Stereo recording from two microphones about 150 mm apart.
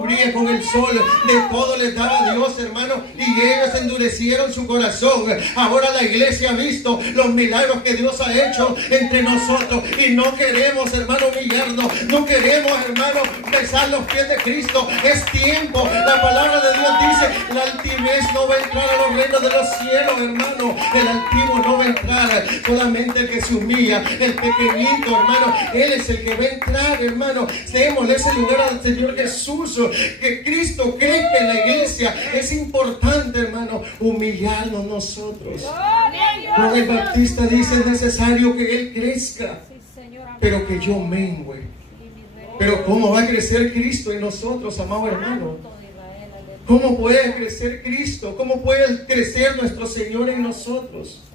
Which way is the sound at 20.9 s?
40° left (ahead or behind).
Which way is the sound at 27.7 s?
40° left (ahead or behind).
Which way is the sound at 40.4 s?
40° left (ahead or behind).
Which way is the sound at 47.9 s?
40° left (ahead or behind).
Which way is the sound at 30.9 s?
40° left (ahead or behind).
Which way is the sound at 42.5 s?
40° left (ahead or behind).